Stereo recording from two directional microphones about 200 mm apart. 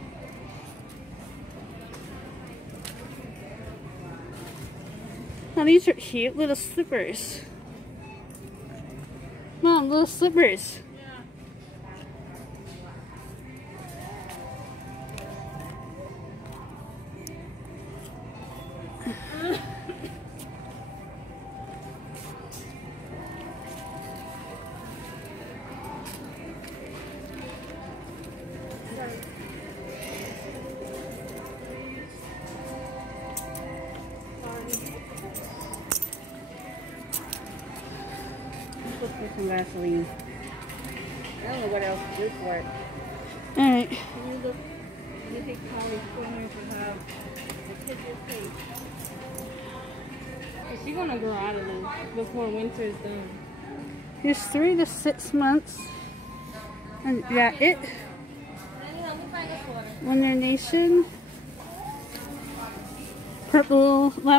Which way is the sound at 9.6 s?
25° left (ahead or behind).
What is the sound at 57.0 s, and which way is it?
A woman's voice, 10° left (ahead or behind).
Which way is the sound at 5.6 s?
5° left (ahead or behind).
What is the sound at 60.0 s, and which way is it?
A woman's voice, 15° left (ahead or behind).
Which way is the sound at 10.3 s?
10° left (ahead or behind).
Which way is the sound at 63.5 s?
25° left (ahead or behind).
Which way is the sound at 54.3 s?
15° left (ahead or behind).